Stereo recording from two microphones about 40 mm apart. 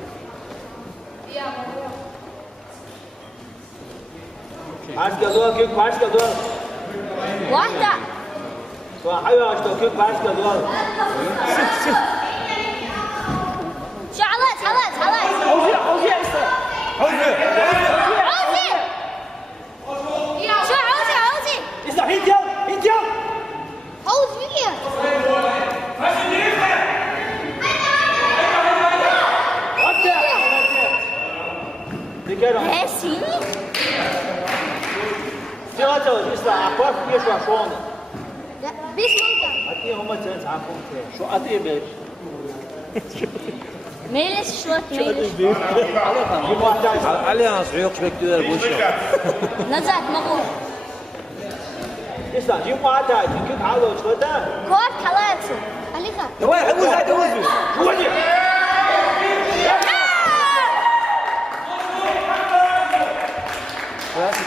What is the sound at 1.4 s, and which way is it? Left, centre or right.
A woman's voice, centre.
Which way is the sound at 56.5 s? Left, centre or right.
Centre.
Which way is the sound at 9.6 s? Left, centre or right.
Centre.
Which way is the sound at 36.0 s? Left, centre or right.
Centre.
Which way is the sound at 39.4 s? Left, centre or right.
Centre.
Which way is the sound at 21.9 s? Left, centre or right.
Left.